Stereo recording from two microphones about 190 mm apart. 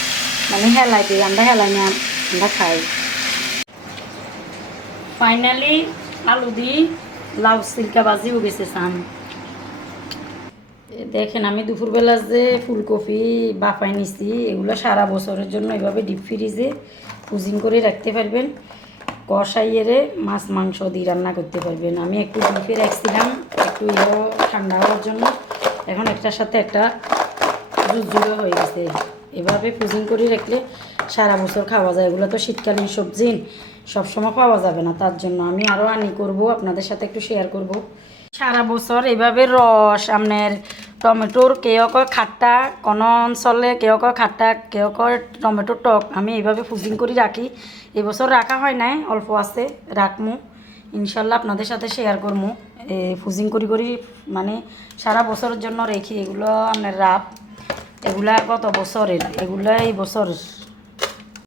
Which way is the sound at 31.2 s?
20° left (ahead or behind).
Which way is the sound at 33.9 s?
20° left (ahead or behind).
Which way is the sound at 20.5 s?
10° left (ahead or behind).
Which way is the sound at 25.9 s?
30° left (ahead or behind).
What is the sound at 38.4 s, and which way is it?
Speech, 10° right (ahead or behind).